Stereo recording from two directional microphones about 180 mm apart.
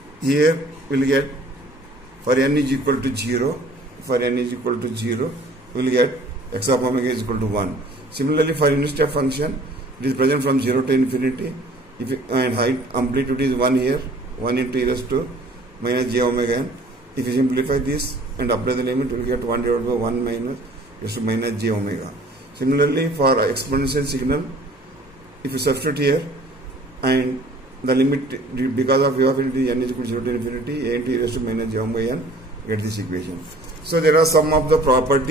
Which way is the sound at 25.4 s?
65° right (ahead or behind).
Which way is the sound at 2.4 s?
65° right (ahead or behind).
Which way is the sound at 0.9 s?
70° right (ahead or behind).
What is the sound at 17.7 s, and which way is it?
A man's voice, 60° right (ahead or behind).